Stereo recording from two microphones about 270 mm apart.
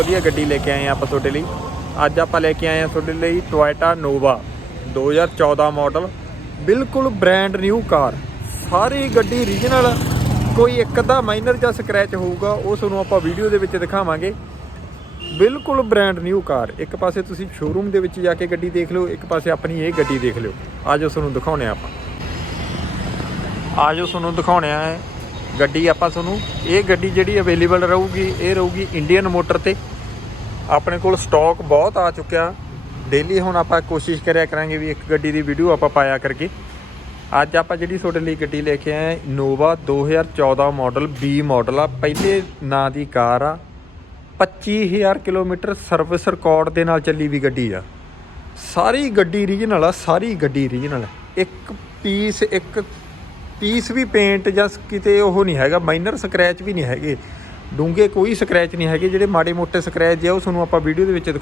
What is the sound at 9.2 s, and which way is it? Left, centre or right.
Speech, left.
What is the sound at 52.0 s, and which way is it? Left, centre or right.
Speech, centre.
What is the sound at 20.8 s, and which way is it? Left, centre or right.
A man's voice, centre.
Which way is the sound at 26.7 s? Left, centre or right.
Centre.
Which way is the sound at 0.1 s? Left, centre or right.
Centre.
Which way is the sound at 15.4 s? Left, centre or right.
Centre.